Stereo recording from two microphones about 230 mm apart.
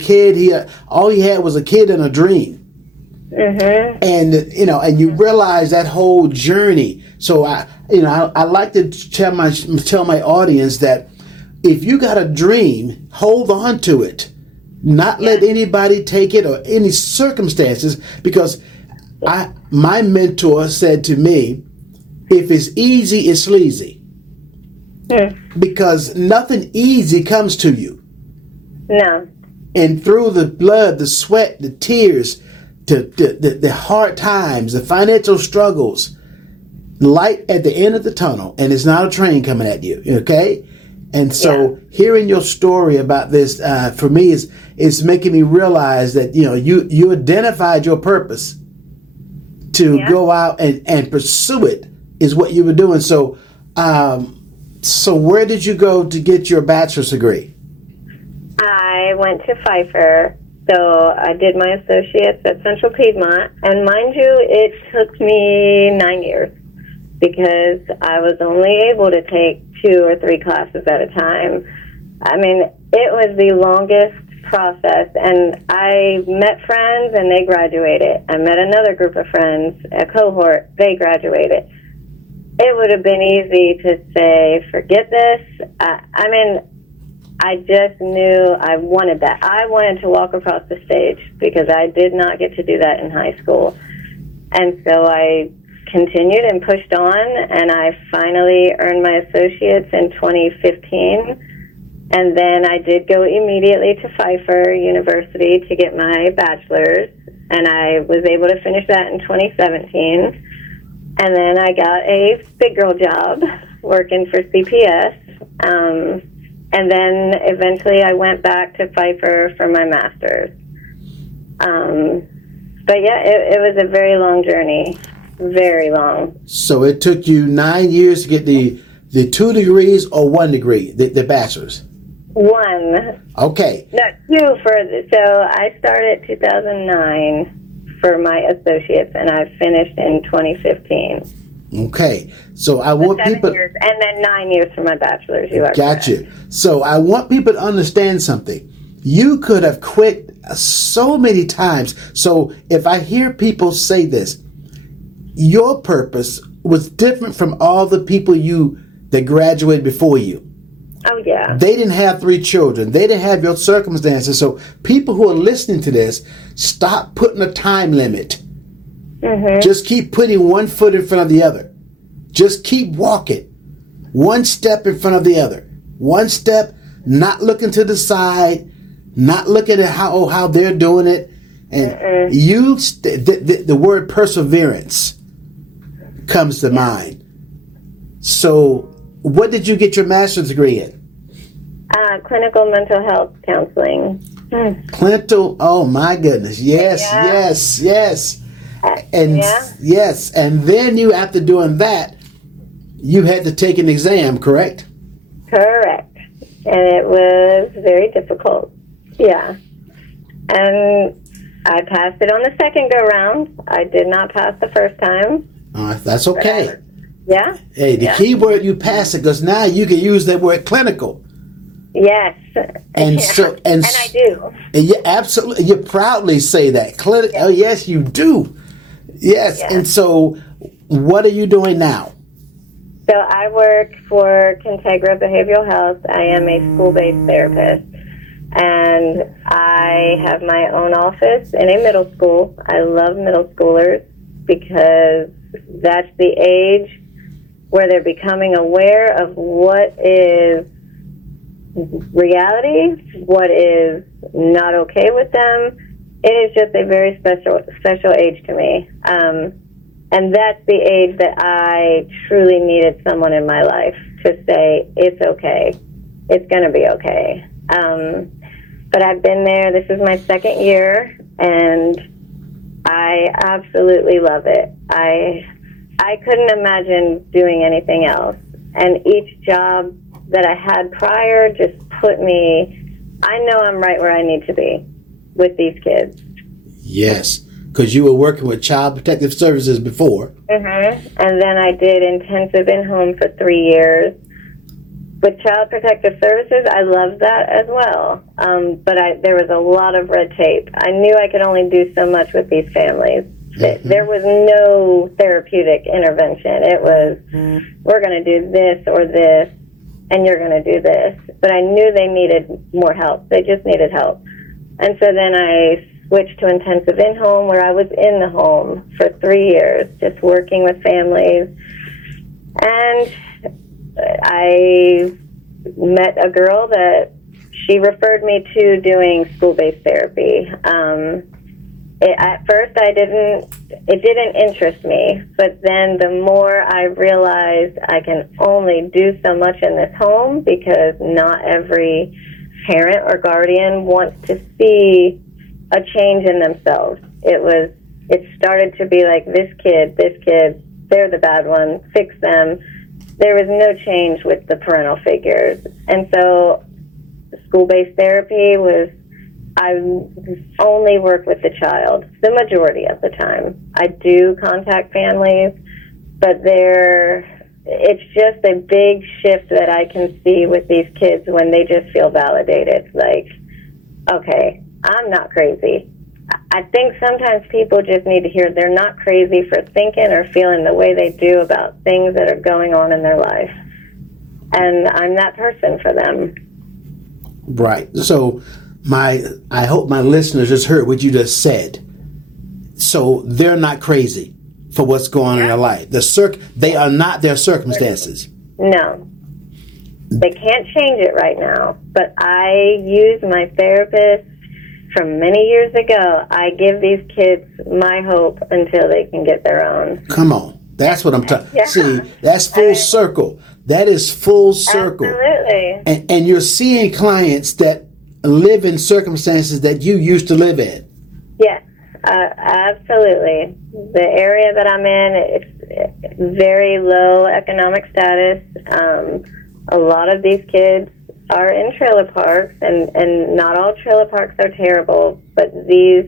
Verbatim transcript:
kid, he all he had was a kid and a dream. Mm-hmm. And you know, and you realize that whole journey. So I, you know, I, I like to tell my tell my audience that if you got a dream, hold on to it. Not let anybody take it or any circumstances, because I my mentor said to me, if it's easy, it's sleazy. Mm. Because nothing easy comes to you. No. And through the blood, the sweat, the tears, the, the, the, the hard times, the financial struggles, light at the end of the tunnel, and it's not a train coming at you, okay? And so yeah. hearing your story about this, uh, for me, is is making me realize that, you know, you, you identified your purpose to yeah. go out and, and pursue it is what you were doing. So, um, so where did you go to get your bachelor's degree? I went to Pfeiffer, so I did my associates at Central Piedmont, and mind you, it took me nine years because I was only able to take two or three classes at a time. I mean, it was the longest process, and I met friends and they graduated. I met another group of friends, a cohort, they graduated. It would have been easy to say, forget this. I, I mean, I just knew I wanted that. I wanted to walk across the stage because I did not get to do that in high school. And so I continued and pushed on, and I finally earned my associates in twenty fifteen. And then I did go immediately to Pfeiffer University to get my bachelor's, and I was able to finish that in twenty seventeen. And then I got a big girl job working for C P S. Um, And then eventually I went back to Pfeiffer for my master's. Um, but yeah, it, it was a very long journey, very long. So it took you nine years to get the the two degrees or one degree, the, the bachelor's? One. Okay. No, two for, so I started two thousand nine for my associates, and I finished in twenty fifteen. Okay, so I want Seven people, years, and then nine years for my bachelor's. You are got correct. You. So I want people to understand something. You could have quit so many times. So if I hear people say this, your purpose was different from all the people you that graduated before you. Oh yeah. They didn't have three children. They didn't have your circumstances. So people who are listening to this, stop putting a time limit. Mm-hmm. Just keep putting one foot in front of the other. Just keep walking. One step in front of the other. One step, not looking to the side, not looking at how oh, how they're doing it. And Mm-mm. you, st- the, the, the word perseverance comes to yeah. mind. So what did you get your master's degree in? Uh, clinical mental health counseling. Hmm. Clinical, oh my goodness. Yes, yeah. yes, yes. And yeah. yes, and then you, after doing that, you had to take an exam, correct? Correct. And it was very difficult. Yeah. And I passed it on the second go round. I did not pass the first time. Uh, that's okay. I, yeah. Hey, the yeah. key word, you pass it, because now you can use that word clinical. Yes. And yeah. so and, and I do. And you absolutely, you proudly say that. Clinic. Yeah. Oh yes, you do. Yes, yeah. And so what are you doing now? So I work for Contegra Behavioral Health. I am a school-based therapist, and I have my own office in a middle school. I love middle schoolers because that's the age where they're becoming aware of what is reality, what is not okay with them. It is just a very special special age to me. Um, and that's the age that I truly needed someone in my life to say, it's okay. It's going to be okay. Um, but I've been there. This is my second year, and I absolutely love it. I I couldn't imagine doing anything else. And each job that I had prior just put me, I know I'm right where I need to be with these kids. Yes, because you were working with Child Protective Services before. Mm-hmm. And then I did intensive in-home for three years. With Child Protective Services, I loved that as well. Um, but I, there was a lot of red tape. I knew I could only do so much with these families. Mm-hmm. There was no therapeutic intervention. It was, mm-hmm. we're going to do this or this, and you're going to do this. But I knew they needed more help. They just needed help. And so then I switched to intensive in-home, where I was in the home for three years, just working with families. And I met a girl that she referred me to doing school-based therapy. Um, it, at first, I didn't, it didn't interest me, but then the more I realized I can only do so much in this home, because not every parent or guardian wants to see a change in themselves. It was, it started to be like, this kid, this kid, they're the bad one, fix them. There was no change with the parental figures. And so school-based therapy was, I only work with the child the majority of the time. I do contact families, but they're, it's just a big shift that I can see with these kids when they just feel validated. Like, okay, I'm not crazy. I think sometimes people just need to hear they're not crazy for thinking or feeling the way they do about things that are going on in their life. And I'm that person for them. Right. So my, I hope my listeners just heard what you just said. So they're not crazy for what's going on yeah. in their life. The circ, they are not their circumstances. No. They can't change it right now. But I use my therapist from many years ago. I give these kids my hope until they can get their own. Come on. That's what I'm talking yeah. See, that's full I, circle. That is full circle. Absolutely. And, and you're seeing clients that live in circumstances that you used to live in. Yes, uh, absolutely. The area that I'm in, it's very low economic status. Um, a lot of these kids are in trailer parks, and, and not all trailer parks are terrible, but these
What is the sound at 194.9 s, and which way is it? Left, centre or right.
Speech, centre.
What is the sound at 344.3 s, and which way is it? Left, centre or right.
Speech, left.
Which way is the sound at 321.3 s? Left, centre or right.
Left.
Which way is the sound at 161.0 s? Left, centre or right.
Left.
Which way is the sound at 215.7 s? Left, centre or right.
Right.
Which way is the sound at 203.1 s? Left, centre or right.
Centre.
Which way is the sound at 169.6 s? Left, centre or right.
Centre.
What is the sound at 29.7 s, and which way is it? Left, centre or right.
Speech, centre.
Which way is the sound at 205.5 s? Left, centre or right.
Left.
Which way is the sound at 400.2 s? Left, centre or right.
Left.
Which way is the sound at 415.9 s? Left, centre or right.
Centre.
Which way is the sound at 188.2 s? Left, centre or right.
Centre.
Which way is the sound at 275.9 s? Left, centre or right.
Left.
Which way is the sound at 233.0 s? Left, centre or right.
Left.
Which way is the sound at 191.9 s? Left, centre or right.
Left.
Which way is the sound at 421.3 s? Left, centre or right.
Left.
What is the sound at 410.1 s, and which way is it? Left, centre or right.
Speech, centre.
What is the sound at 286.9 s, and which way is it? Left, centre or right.
Speech, right.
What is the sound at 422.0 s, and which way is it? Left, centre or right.
Speech, left.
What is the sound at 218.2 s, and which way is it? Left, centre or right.
Speech, right.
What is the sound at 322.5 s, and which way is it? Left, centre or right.
Speech, left.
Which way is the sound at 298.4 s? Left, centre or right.
Left.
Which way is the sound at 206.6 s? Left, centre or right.
Left.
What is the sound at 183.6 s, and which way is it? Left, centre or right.
Speech, centre.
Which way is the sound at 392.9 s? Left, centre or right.
Centre.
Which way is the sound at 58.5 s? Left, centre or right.
Left.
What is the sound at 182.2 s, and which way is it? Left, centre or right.
Speech, centre.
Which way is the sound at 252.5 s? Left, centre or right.
Left.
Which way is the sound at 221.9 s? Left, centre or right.
Left.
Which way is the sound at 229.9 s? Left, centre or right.
Centre.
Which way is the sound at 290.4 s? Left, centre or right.
Left.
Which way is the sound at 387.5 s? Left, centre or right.
Centre.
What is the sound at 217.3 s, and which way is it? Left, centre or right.
Speech, left.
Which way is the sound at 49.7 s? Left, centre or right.
Centre.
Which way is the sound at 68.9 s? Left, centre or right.
Left.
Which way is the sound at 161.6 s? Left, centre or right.
Centre.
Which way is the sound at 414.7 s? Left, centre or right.
Left.